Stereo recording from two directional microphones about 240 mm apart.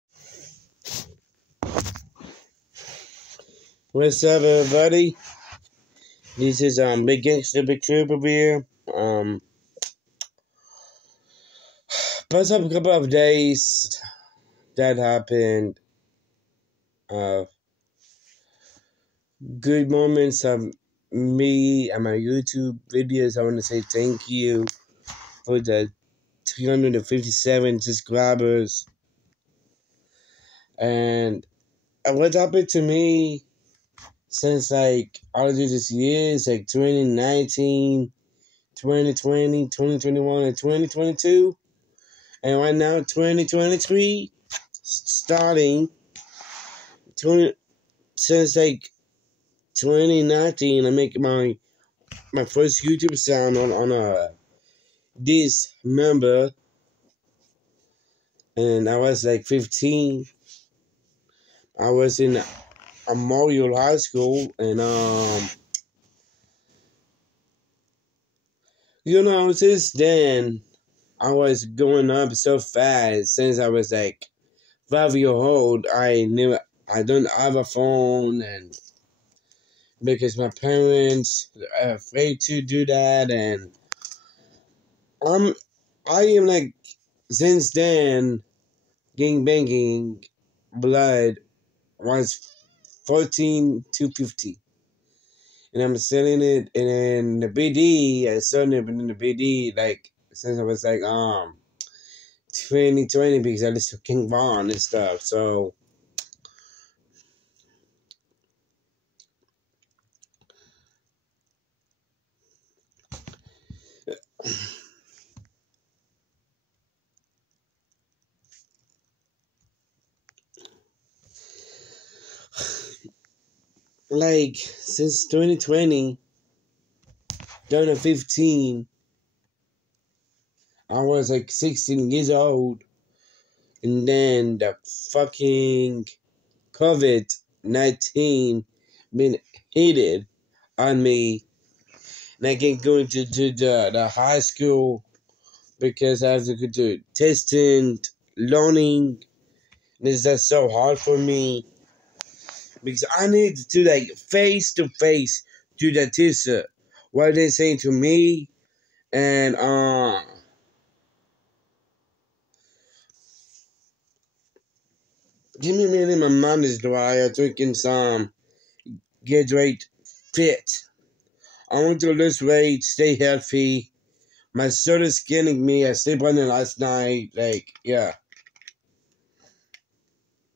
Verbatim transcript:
What's up, everybody? This is um Big Gangster Big Trooper here. Um, past up a couple of days that happened. Uh, good moments of me and my YouTube videos. I want to say thank you for the three hundred fifty-seven subscribers. And what happened to me since like all of these years, like twenty nineteen, twenty twenty, twenty twenty-one, and twenty twenty-two, and right now twenty twenty-three, starting twenty since like twenty nineteen, I make my my first YouTube sound on on a this member, and I was like fifteen. I was in a Memorial High School, and um, you know, since then I was going up so fast. Since I was like five years old, I never, I don't have a phone, and because my parents are afraid to do that, and I'm, I am like since then, gangbanging blood was fourteen to fifty, and I'm selling it, and then the B D, I sold it in the B D like since I was like um twenty twenty, because I listened to King Von and stuff. So like since twenty twenty, twenty fifteen, I was like sixteen years old, and then the fucking COVID nineteen been hated on me, and I can't go into to the, the high school because I have to go to testing, learning, and it's just so hard for me. Because I need to, like, face-to-face do the teacher, what they saying to me, and, uh, give me a minute, my mind is dry, I'm drinking some Gatorade Fit. I want to lose weight, stay healthy, my soul is killing me, I slept on it last night, like, yeah.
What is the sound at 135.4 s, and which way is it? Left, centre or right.
Speech, right.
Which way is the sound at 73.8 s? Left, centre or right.
Right.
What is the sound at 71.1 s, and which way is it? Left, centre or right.
Speech, right.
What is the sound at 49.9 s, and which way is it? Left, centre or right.
Speech, right.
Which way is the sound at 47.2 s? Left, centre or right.
Right.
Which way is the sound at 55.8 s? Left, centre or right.
Right.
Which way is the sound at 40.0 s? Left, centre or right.
Right.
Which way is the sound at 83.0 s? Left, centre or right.
Right.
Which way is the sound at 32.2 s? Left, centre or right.
Centre.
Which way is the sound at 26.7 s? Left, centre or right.
Right.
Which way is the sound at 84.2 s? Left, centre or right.
Right.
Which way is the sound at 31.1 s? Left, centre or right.
Right.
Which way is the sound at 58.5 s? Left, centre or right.
Right.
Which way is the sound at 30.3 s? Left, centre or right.
Right.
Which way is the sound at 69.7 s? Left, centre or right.
Right.